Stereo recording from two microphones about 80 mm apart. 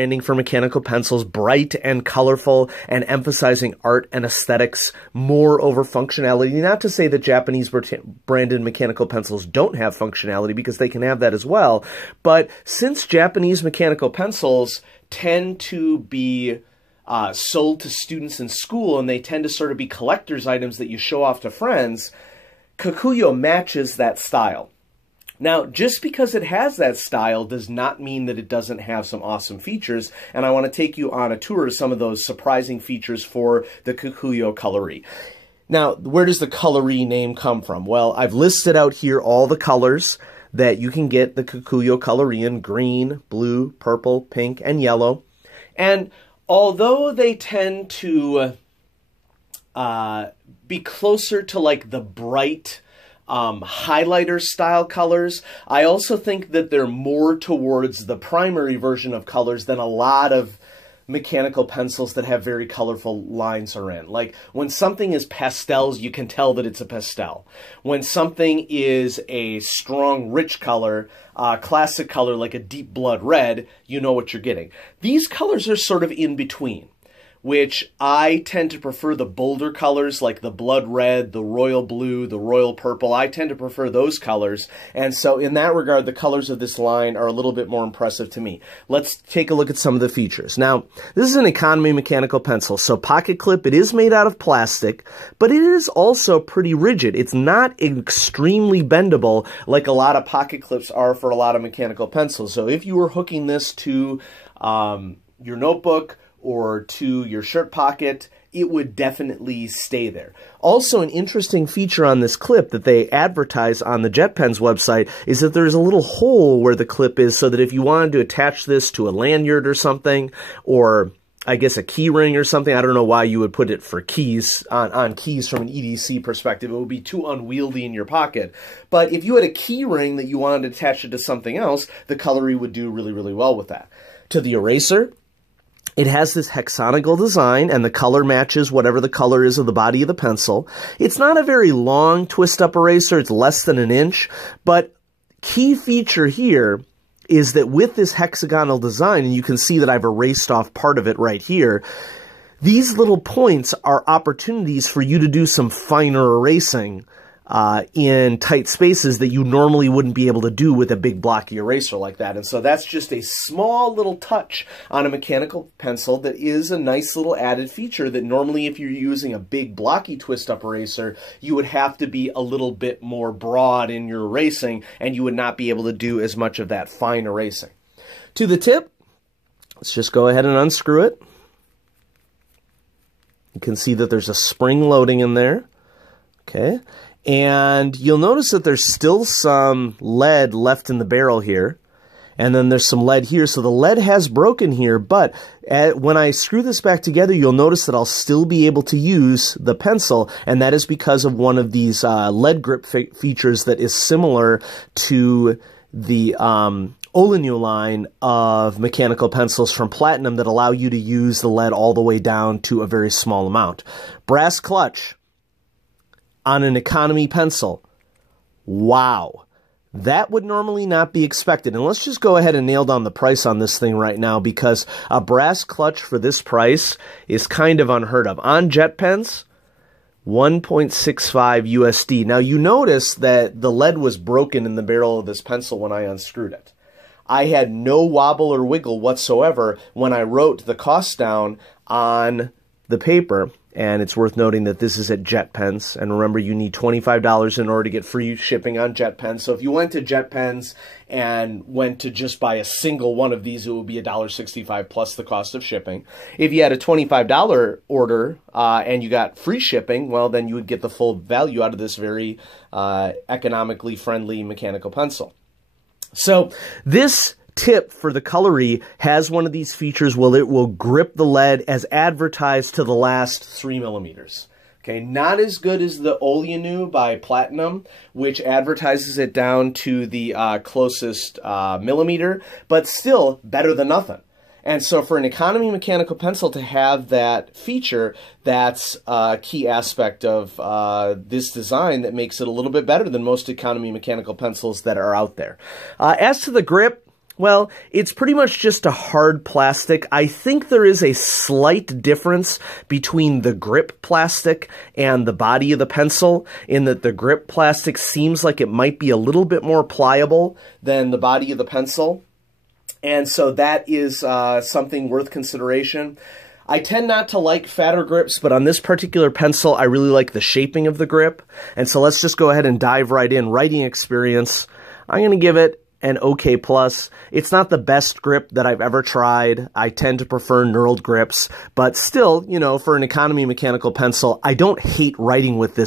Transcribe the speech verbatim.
Standing for Mechanical Pencils, bright and colorful and emphasizing art and aesthetics more over functionality. Not to say that Japanese branded mechanical pencils don't have functionality, because they can have that as well. But since Japanese mechanical pencils tend to be uh, sold to students in school, and they tend to sort of be collector's items that you show off to friends, Kokuyo matches that style. Now, just because it has that style does not mean that it doesn't have some awesome features, and I want to take you on a tour of some of those surprising features for the Kokuyo Coloris. Now, where does the Coloris name come from? Well, I've listed out here all the colors that you can get the Kokuyo Coloris in: green, blue, purple, pink, and yellow. And although they tend to uh, be closer to like the bright Um, highlighter style colors, I also think that they're more towards the primary version of colors than a lot of mechanical pencils that have very colorful lines are in. Like, when something is pastels, you can tell that it's a pastel. When something is a strong, rich color, uh, classic color like a deep blood red, you know what you're getting. These colors are sort of in between, which I tend to prefer the bolder colors like the blood red, the royal blue, the royal purple. I tend to prefer those colors. And so in that regard, the colors of this line are a little bit more impressive to me. Let's take a look at some of the features. Now, this is an economy mechanical pencil. So pocket clip, it is made out of plastic, but it is also pretty rigid. It's not extremely bendable like a lot of pocket clips are for a lot of mechanical pencils. So if you were hooking this to um, your notebook or to your shirt pocket, it would definitely stay there. Also, an interesting feature on this clip that they advertise on the JetPens website is that there's a little hole where the clip is, so that if you wanted to attach this to a lanyard or something, or I guess a key ring or something, I don't know why you would put it for keys, on, on keys from an E D C perspective. It would be too unwieldy in your pocket. But if you had a key ring that you wanted to attach it to something else, the Coloris would do really, really well with that. To the eraser, it has this hexagonal design, and the color matches whatever the color is of the body of the pencil. It's not a very long twist-up eraser. It's less than an inch. But key feature here is that with this hexagonal design, and you can see that I've erased off part of it right here, these little points are opportunities for you to do some finer erasing Uh, in tight spaces that you normally wouldn't be able to do with a big blocky eraser like that. And so that's just a small little touch on a mechanical pencil that is a nice little added feature that normally if you're using a big blocky twist-up eraser, you would have to be a little bit more broad in your erasing, and you would not be able to do as much of that fine erasing. To the tip, let's just go ahead and unscrew it. You can see that there's a spring loading in there. Okay. And you'll notice that there's still some lead left in the barrel here. And then there's some lead here. So the lead has broken here, but at, when I screw this back together, you'll notice that I'll still be able to use the pencil, and that is because of one of these uh, lead grip fe features that is similar to the um, Olenyu line of mechanical pencils from Platinum that allow you to use the lead all the way down to a very small amount. Brass clutch on an economy pencil. Wow. That would normally not be expected. And let's just go ahead and nail down the price on this thing right now, because a brass clutch for this price is kind of unheard of. On JetPens, one point six five U S D. Now you notice that the lead was broken in the barrel of this pencil when I unscrewed it. I had no wobble or wiggle whatsoever when I wrote the cost down on the paper. And it's worth noting that this is at JetPens. And remember, you need twenty-five dollars in order to get free shipping on JetPens. So if you went to JetPens and went to just buy a single one of these, it would be one dollar sixty-five plus the cost of shipping. If you had a twenty-five dollar order uh, and you got free shipping, well, then you would get the full value out of this very uh, economically friendly mechanical pencil. So this tip for the Colory has one of these features where it will grip the lead as advertised to the last three millimeters. Okay, not as good as the Olenyu by Platinum, which advertises it down to the uh, closest uh, millimeter, but still better than nothing. And so for an economy mechanical pencil to have that feature, that's a key aspect of uh, this design that makes it a little bit better than most economy mechanical pencils that are out there. Uh, as to the grip, well, it's pretty much just a hard plastic. I think there is a slight difference between the grip plastic and the body of the pencil, in that the grip plastic seems like it might be a little bit more pliable than the body of the pencil. And so that is uh, something worth consideration. I tend not to like fatter grips, but on this particular pencil, I really like the shaping of the grip. And so let's just go ahead and dive right in. Writing experience, I'm going to give it an OK plus. It's not the best grip that I've ever tried. I tend to prefer knurled grips, but still, you know, for an economy mechanical pencil, I don't hate writing with this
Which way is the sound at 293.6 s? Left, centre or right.
Right.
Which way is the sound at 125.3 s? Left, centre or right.
Right.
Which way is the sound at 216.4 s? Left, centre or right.
Right.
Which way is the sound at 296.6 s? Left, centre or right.
Right.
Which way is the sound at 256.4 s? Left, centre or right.
Centre.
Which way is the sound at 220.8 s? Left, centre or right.
Right.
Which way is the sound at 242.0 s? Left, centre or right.
Right.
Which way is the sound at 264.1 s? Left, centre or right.
Right.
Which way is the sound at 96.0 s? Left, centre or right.
Right.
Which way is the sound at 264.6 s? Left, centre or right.
Right.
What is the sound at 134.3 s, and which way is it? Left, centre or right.
Speech, right.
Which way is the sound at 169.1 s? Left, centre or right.
Right.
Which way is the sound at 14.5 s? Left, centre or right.
Centre.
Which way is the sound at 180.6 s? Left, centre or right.
Right.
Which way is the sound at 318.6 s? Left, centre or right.
Centre.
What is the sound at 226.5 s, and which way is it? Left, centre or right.
Speech, right.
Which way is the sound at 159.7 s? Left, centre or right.
Right.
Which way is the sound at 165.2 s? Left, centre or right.
Left.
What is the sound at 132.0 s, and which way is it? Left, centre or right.
Speech, right.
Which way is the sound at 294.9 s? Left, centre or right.
Right.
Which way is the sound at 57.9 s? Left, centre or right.
Right.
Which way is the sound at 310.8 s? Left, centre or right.
Right.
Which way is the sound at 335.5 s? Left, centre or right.
Right.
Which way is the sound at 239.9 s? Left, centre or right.
Right.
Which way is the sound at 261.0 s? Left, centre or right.
Right.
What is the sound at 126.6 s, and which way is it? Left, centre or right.
Speech, right.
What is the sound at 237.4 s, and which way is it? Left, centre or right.
Speech, right.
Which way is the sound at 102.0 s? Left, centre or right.
Right.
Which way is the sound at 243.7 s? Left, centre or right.
Right.